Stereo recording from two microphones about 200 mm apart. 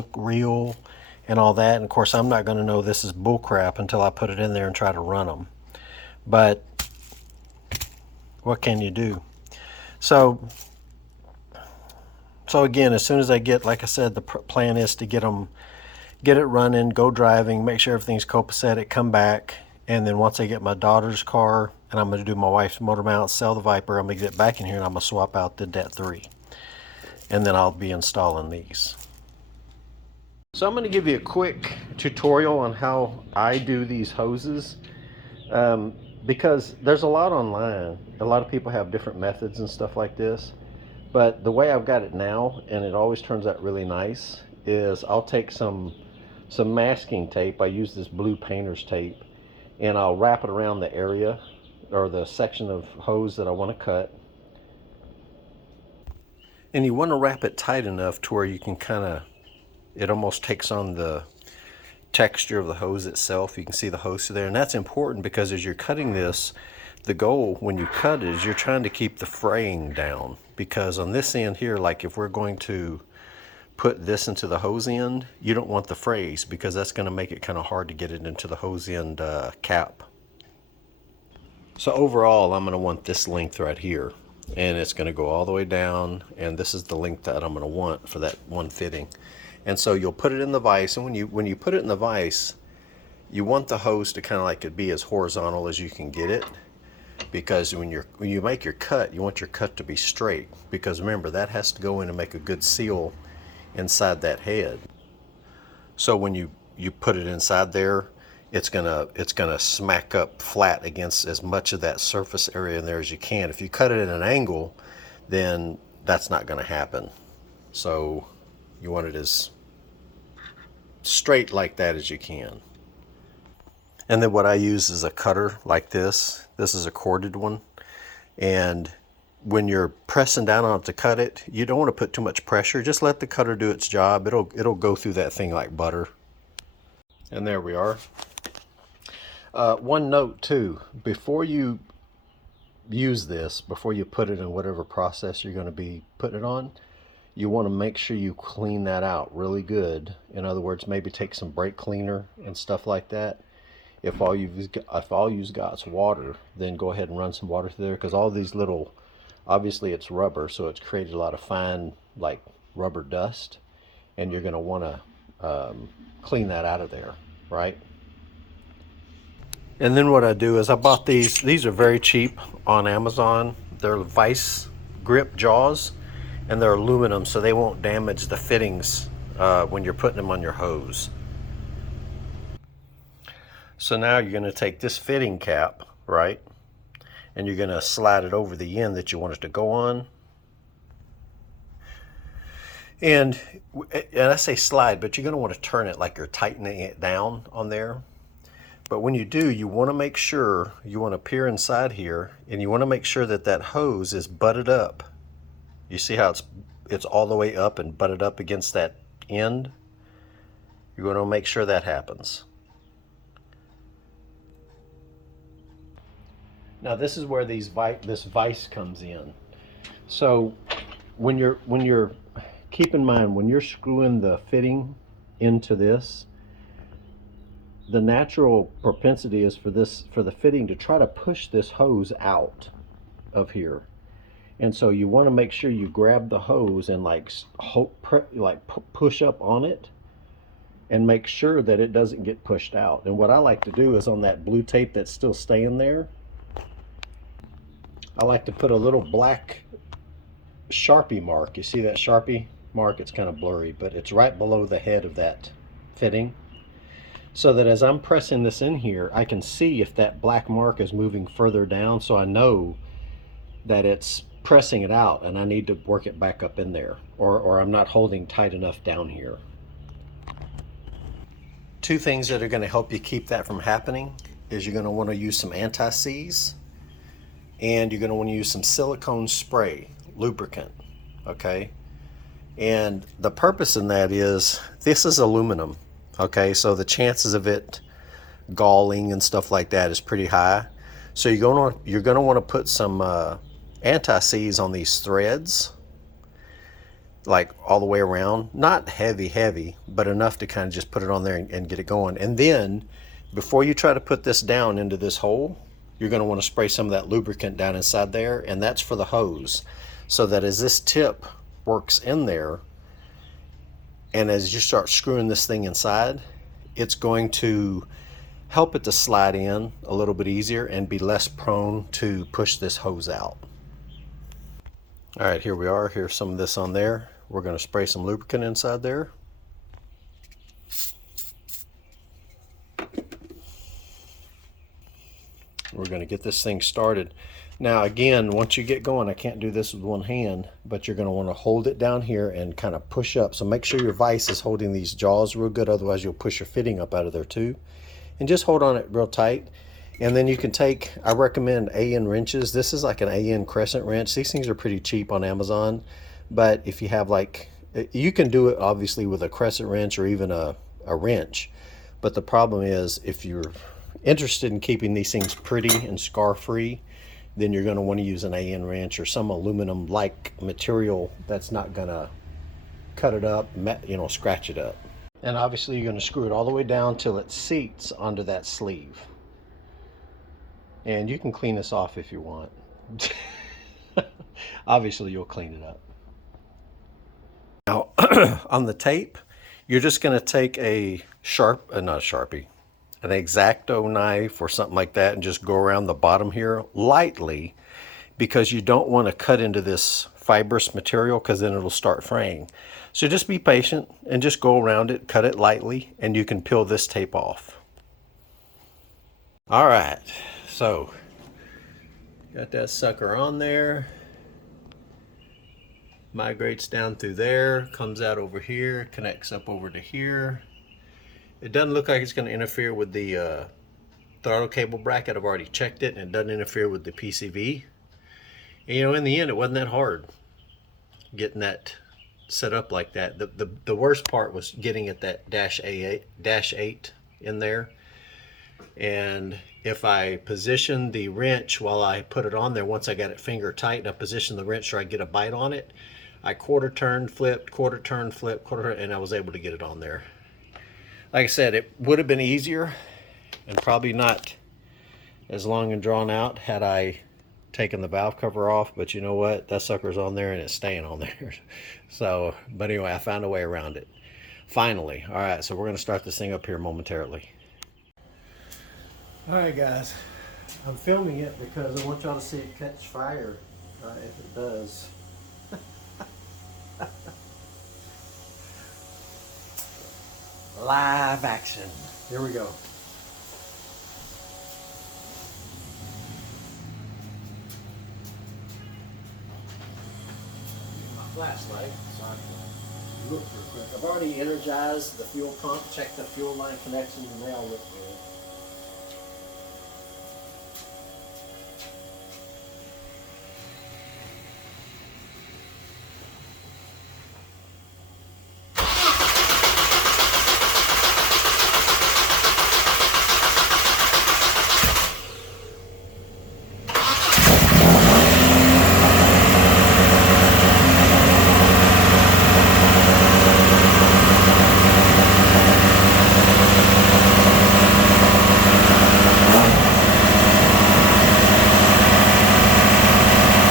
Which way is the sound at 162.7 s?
30° right (ahead or behind).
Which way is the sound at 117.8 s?
5° right (ahead or behind).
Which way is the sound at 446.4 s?
50° left (ahead or behind).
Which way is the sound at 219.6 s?
40° right (ahead or behind).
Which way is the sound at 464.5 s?
5° right (ahead or behind).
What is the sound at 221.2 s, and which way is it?
Speech, 30° right (ahead or behind).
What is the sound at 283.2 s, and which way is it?
Speech, 20° right (ahead or behind).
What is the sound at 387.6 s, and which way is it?
Speech, 10° right (ahead or behind).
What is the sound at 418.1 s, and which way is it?
Speech, 50° left (ahead or behind).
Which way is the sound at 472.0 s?
15° right (ahead or behind).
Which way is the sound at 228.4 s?
45° right (ahead or behind).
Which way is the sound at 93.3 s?
5° right (ahead or behind).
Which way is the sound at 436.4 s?
5° right (ahead or behind).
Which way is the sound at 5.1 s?
10° right (ahead or behind).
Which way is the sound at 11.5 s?
15° right (ahead or behind).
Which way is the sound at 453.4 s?
45° left (ahead or behind).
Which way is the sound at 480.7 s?
15° right (ahead or behind).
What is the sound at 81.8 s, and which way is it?
Speech, 5° right (ahead or behind).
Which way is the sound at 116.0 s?
20° right (ahead or behind).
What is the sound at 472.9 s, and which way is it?
Speech, 20° right (ahead or behind).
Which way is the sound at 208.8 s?
5° right (ahead or behind).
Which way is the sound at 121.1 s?
5° right (ahead or behind).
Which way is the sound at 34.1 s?
25° right (ahead or behind).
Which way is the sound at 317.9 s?
15° right (ahead or behind).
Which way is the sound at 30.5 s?
20° right (ahead or behind).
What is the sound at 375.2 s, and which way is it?
Speech, 20° right (ahead or behind).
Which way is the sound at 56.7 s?
10° right (ahead or behind).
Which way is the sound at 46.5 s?
25° right (ahead or behind).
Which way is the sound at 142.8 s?
20° right (ahead or behind).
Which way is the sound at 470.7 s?
50° right (ahead or behind).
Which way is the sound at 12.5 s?
10° right (ahead or behind).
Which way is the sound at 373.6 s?
10° right (ahead or behind).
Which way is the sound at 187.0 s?
10° right (ahead or behind).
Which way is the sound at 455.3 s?
Centre (ahead or behind).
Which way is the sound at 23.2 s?
10° right (ahead or behind).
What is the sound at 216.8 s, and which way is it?
Speech, 15° right (ahead or behind).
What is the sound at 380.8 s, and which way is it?
Speech, 25° right (ahead or behind).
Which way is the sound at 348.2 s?
Centre (ahead or behind).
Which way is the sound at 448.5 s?
50° left (ahead or behind).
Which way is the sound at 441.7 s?
70° left (ahead or behind).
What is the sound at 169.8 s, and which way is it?
Speech, 10° right (ahead or behind).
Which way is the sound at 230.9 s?
40° right (ahead or behind).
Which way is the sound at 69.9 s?
10° right (ahead or behind).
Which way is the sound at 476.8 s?
15° right (ahead or behind).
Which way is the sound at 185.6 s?
10° right (ahead or behind).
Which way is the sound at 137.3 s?
5° right (ahead or behind).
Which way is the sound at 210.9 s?
5° right (ahead or behind).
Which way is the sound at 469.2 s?
60° right (ahead or behind).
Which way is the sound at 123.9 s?
15° right (ahead or behind).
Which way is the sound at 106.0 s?
20° right (ahead or behind).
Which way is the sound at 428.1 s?
Centre (ahead or behind).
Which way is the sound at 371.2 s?
25° right (ahead or behind).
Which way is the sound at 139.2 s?
15° right (ahead or behind).